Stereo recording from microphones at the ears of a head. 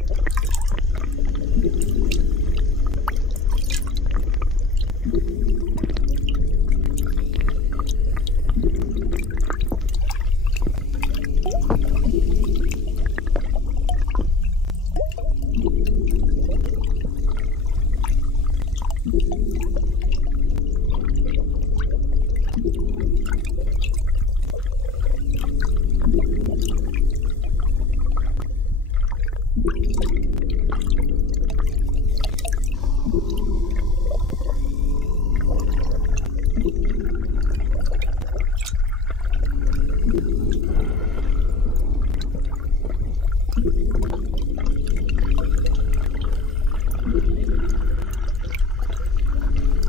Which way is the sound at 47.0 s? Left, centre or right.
Left.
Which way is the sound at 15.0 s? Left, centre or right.
Left.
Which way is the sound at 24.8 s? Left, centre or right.
Left.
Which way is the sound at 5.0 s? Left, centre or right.
Left.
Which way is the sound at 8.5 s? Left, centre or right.
Left.